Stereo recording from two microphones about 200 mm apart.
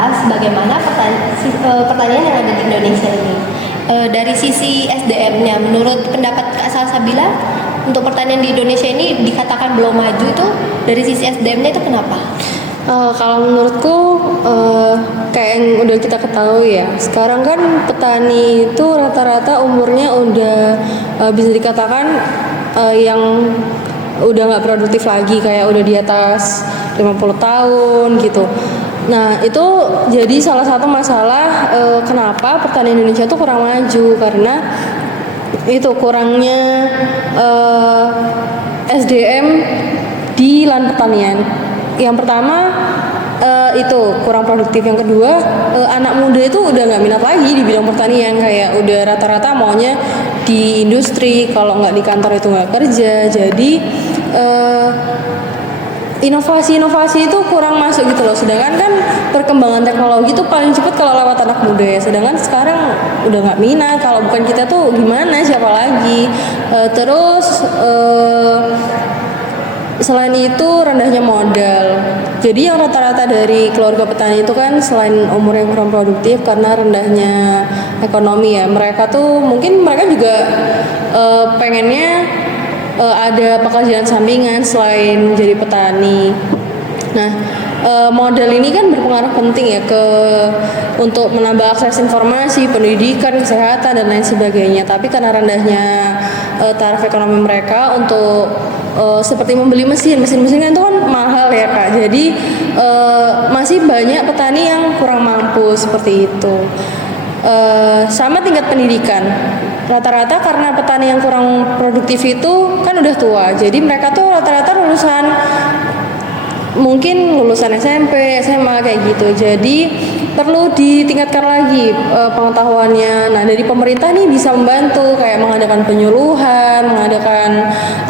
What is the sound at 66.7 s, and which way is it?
A woman's voice, 35° right (ahead or behind).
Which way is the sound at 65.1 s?
35° right (ahead or behind).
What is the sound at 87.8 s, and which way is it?
A woman's voice, 35° right (ahead or behind).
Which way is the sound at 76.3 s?
30° right (ahead or behind).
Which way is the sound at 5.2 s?
30° right (ahead or behind).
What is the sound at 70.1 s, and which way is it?
A woman's voice, 30° right (ahead or behind).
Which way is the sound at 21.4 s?
30° right (ahead or behind).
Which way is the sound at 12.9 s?
30° right (ahead or behind).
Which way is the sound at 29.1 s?
30° right (ahead or behind).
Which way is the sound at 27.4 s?
35° right (ahead or behind).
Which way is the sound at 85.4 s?
35° right (ahead or behind).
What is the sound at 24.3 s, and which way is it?
A woman's voice, 30° right (ahead or behind).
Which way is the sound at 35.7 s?
30° right (ahead or behind).